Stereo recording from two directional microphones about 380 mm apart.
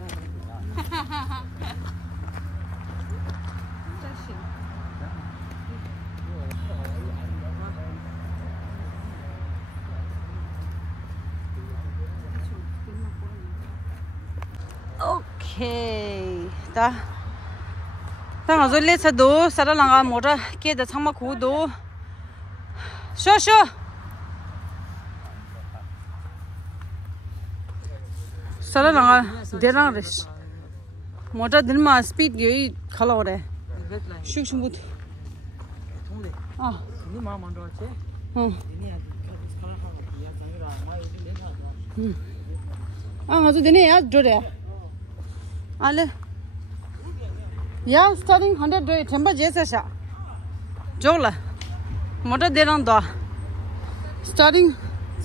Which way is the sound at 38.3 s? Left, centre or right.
Centre.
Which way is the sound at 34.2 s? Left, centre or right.
Centre.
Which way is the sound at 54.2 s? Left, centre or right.
Centre.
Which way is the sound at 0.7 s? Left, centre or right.
Centre.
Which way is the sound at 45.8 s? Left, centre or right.
Centre.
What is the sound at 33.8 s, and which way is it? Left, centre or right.
Speech, centre.